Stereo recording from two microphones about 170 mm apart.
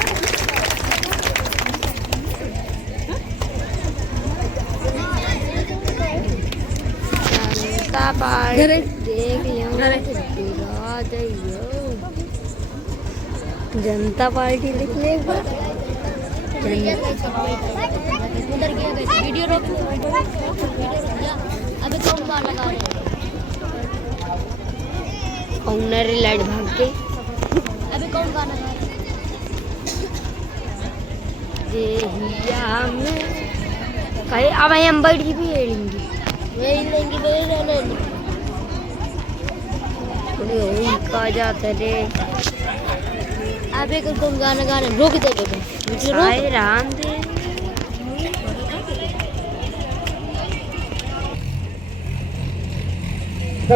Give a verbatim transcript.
जनता party लिख ले एक बार। उधर गया वीडियो रोक अबे कौन बार लगा रहे कौनर लाइट भाग के अबे कौन गाना गा रहा में कहीं अब हम बैठ की भी लेंगे वही लेंगे वही रहने वही कहा जाता रे। अबे कौन गाना गाना रोक दे दे राम दे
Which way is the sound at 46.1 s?
5° right (ahead or behind).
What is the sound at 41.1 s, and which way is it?
Speech, centre (ahead or behind).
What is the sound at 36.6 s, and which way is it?
Speech, 50° left (ahead or behind).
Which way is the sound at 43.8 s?
20° left (ahead or behind).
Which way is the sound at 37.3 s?
35° left (ahead or behind).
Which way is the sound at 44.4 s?
30° left (ahead or behind).